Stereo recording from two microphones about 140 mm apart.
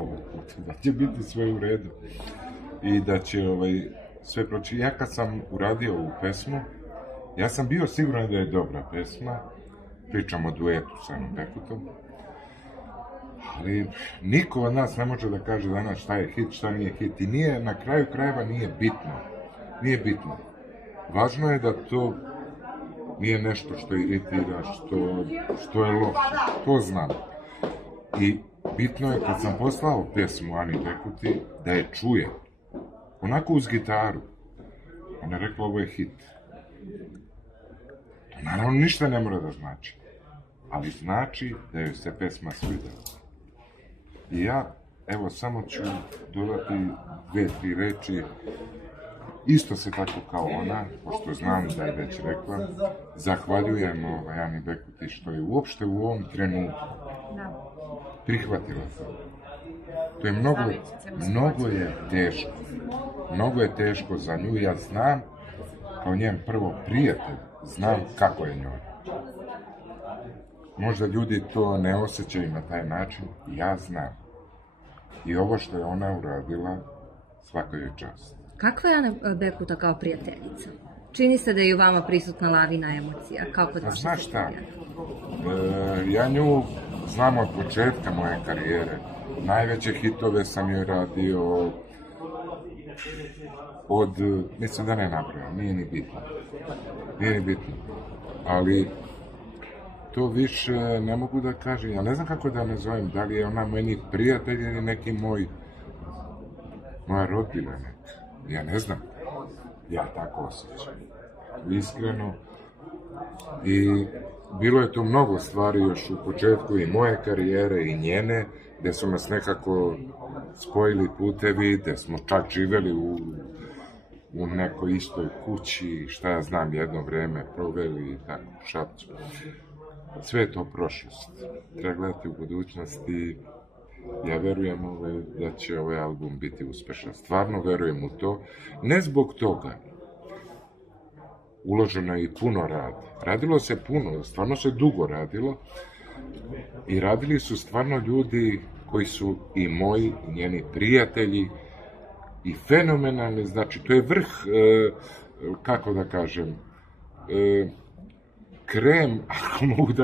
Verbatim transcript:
da će biti sve u redu i da će ovaj, sve proći. Ja kad sam uradio ovu pesmu, ja sam bio siguran da je dobra pesma, pričam o duetu sa Anom Bekutom, ali niko od nas ne može da kaže danas šta je hit, šta nije hit i nije, na kraju krajeva nije bitno, nije bitno. Važno je da to nije nešto što iritira, što, što je loše, to znam. I bitno je kad sam poslao pesmu Ani Bekuti da je čuje, onako uz gitaru. Ona je rekla ovo je hit. To naravno ništa ne mora da znači, ali znači da joj se pesma svidela. I ja, evo, samo ću dodati dve, tri reči, isto se tako kao ona, pošto znam da je već rekla, zahvaljujemo Ani Bekuti što je uopšte u ovom trenutku prihvatila se. To je mnogo, mnogo je teško, mnogo je teško za nju, ja znam, kao njen prvo prijatelj, znam kako je njoj. Možda ljudi to ne osjećaju na taj način, ja znam. I ovo što je ona uradila, svaka je čast. Kakva je Ana Bekuta kao prijateljica? Čini se da je i u vama prisutna lavina emocija. Kako da se znaš šta? E, ja nju znam od početka moje karijere. Najveće hitove sam joj radio od, mislim da ne napravim, nije ni bitno. Nije ni bitno. Ali to više ne mogu da kažem, ja ne znam kako da nazovem, da li je ona meni prijatelj ili neki moj, moja rodbina neka. Ja ne znam, ja tako osjećam, iskreno. I bilo je tu mnogo stvari još u početku i moje karijere i njene, gde su nas nekako spojili putevi, gde smo čak živeli u, u nekoj istoj kući, šta ja znam, jedno vreme proveli i tako, Šapcu. Sve je to prošlost. Treba gledati u budućnosti. Ja verujem ovaj, da će ovaj album biti uspešan. Stvarno verujem u to. Ne zbog toga. Uloženo je i puno rada. Radilo se puno, stvarno se dugo radilo. I radili su stvarno ljudi koji su i moji, i njeni prijatelji, i fenomenalni. Znači, to je vrh, e, kako da kažem, e, krem, ako mogu da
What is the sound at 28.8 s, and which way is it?
Speech, 15° left (ahead or behind).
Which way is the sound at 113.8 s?
15° left (ahead or behind).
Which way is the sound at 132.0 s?
10° left (ahead or behind).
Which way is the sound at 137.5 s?
10° left (ahead or behind).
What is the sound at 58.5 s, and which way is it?
A man's voice, 10° left (ahead or behind).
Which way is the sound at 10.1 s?
15° left (ahead or behind).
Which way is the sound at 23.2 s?
10° left (ahead or behind).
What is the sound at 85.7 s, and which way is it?
Speech, 20° left (ahead or behind).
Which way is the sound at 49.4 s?
20° left (ahead or behind).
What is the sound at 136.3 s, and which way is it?
Speech, 10° left (ahead or behind).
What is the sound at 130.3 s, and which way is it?
A man's voice, centre (ahead or behind).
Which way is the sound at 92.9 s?
20° left (ahead or behind).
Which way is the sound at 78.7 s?
90° right.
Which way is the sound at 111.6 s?
15° left (ahead or behind).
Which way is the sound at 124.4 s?
10° left (ahead or behind).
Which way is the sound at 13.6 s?
15° left (ahead or behind).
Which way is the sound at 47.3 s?
10° left (ahead or behind).